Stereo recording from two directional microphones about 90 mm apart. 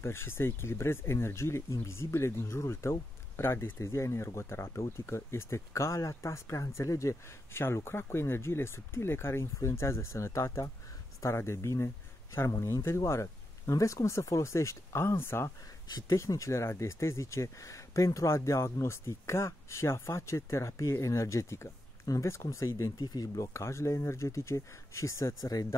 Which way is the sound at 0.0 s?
30° left (ahead or behind).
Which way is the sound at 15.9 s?
40° left (ahead or behind).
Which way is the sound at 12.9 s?
30° left (ahead or behind).